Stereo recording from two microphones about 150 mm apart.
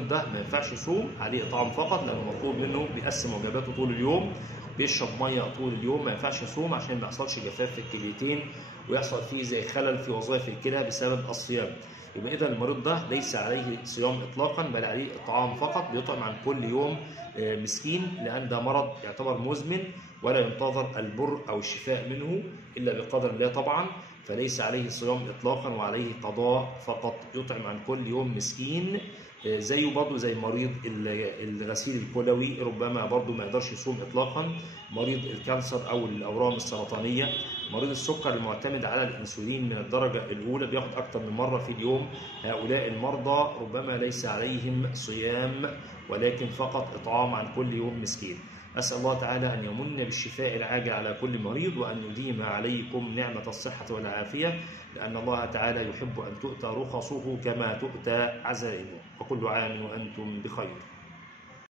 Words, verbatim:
ده ما ينفعش يصوم، عليه اطعام فقط لانه مطلوب منه بيقسم وجباته طول اليوم، بيشرب ميه طول اليوم، ما ينفعش يصوم عشان ما يحصلش جفاف في الكليتين ويحصل فيه زي خلل في وظائف الكلى بسبب الصيام. يبقى اذا المريض ده ليس عليه صيام اطلاقا بل عليه اطعام فقط، بيطعم عن كل يوم مسكين لان ده مرض يعتبر مزمن ولا ينتظر البر او الشفاء منه الا بقدر الله طبعا، فليس عليه صيام اطلاقا وعليه قضاء فقط، يطعم عن كل يوم مسكين زيه برضه زي مريض الغسيل الكلوي، ربما برضه ما يقدرش يصوم اطلاقا، مريض الكانسر او الاورام السرطانيه، مريض السكر المعتمد على الانسولين من الدرجه الاولى بياخد اكثر من مره في اليوم، هؤلاء المرضى ربما ليس عليهم صيام ولكن فقط اطعام عن كل يوم مسكين. أسأل الله تعالى أن يمن بالشفاء العاجل على كل مريض وأن يديم عليكم نعمة الصحة والعافية، لأن الله تعالى يحب أن تؤتى رخصه كما تؤتى عزائمه، وكل عام وأنتم بخير.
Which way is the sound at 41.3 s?
20° left (ahead or behind).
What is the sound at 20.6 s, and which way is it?
A man's voice, 20° left (ahead or behind).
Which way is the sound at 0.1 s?
20° left (ahead or behind).